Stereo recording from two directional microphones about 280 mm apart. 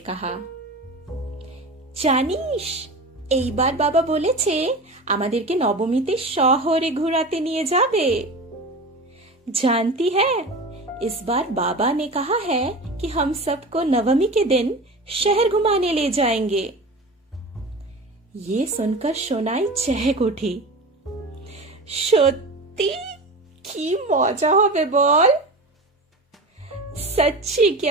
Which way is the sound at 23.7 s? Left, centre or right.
Right.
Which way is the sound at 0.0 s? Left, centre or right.
Right.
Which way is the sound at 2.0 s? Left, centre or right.
Right.